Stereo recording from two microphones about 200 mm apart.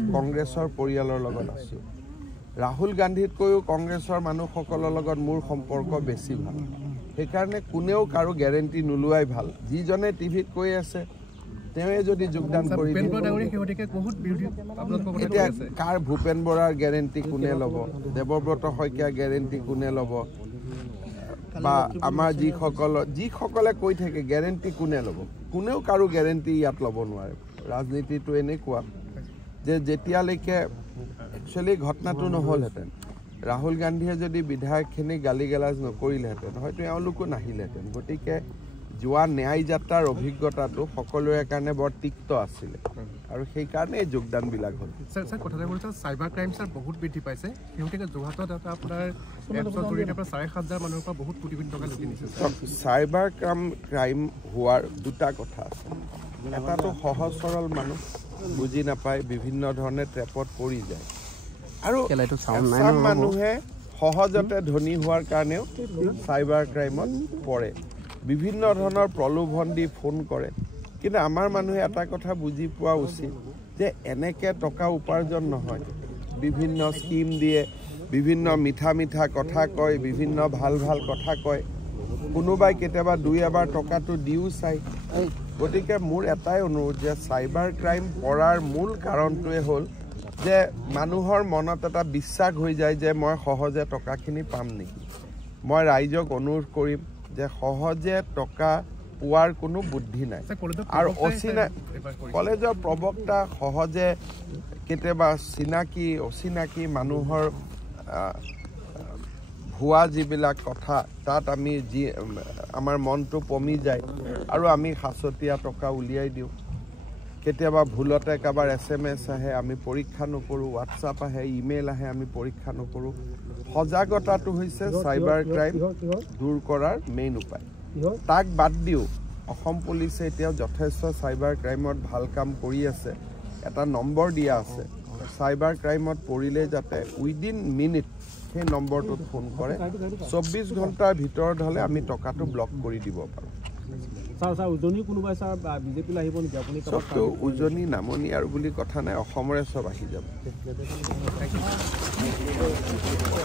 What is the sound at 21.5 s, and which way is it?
Speech, centre (ahead or behind).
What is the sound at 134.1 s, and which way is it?
Speech, 15° left (ahead or behind).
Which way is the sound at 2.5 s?
15° left (ahead or behind).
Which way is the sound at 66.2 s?
5° left (ahead or behind).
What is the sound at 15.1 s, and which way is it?
Speech, 15° left (ahead or behind).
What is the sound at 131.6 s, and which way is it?
Speech, 10° left (ahead or behind).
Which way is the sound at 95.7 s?
15° left (ahead or behind).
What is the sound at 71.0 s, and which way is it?
A man's voice, 10° left (ahead or behind).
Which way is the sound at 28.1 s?
15° left (ahead or behind).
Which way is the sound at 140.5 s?
15° left (ahead or behind).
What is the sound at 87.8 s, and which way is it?
Speech, 5° left (ahead or behind).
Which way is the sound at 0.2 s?
15° left (ahead or behind).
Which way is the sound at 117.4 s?
15° left (ahead or behind).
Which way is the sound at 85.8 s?
15° left (ahead or behind).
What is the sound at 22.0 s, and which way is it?
A man's voice, 15° left (ahead or behind).